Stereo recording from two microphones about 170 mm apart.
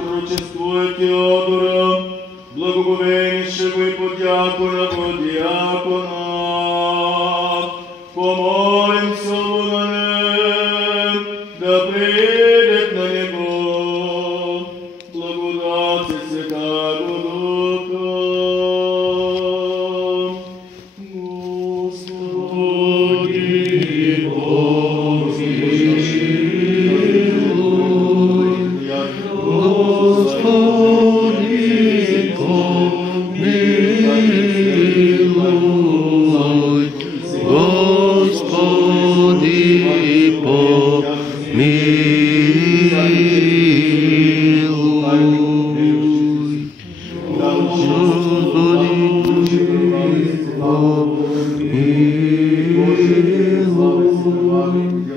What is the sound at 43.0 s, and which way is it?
Mantra, 40° right (ahead or behind).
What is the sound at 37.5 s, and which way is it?
Mantra, 30° right (ahead or behind).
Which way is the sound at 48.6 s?
10° right (ahead or behind).